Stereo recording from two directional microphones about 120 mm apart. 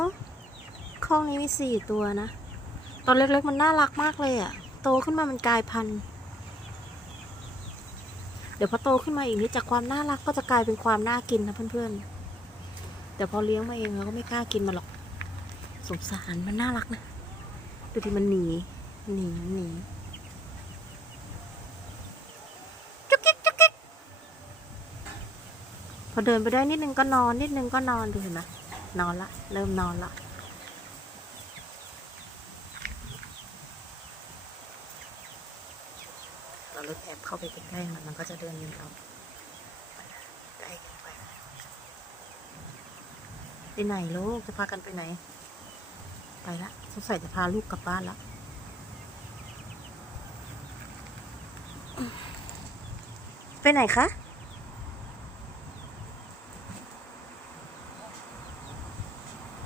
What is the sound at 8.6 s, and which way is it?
Speech, 35° left (ahead or behind).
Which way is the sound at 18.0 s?
20° left (ahead or behind).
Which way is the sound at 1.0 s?
20° left (ahead or behind).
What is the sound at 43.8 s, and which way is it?
Speech, 25° left (ahead or behind).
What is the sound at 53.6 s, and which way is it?
Speech, 20° left (ahead or behind).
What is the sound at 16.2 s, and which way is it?
Speech, 40° left (ahead or behind).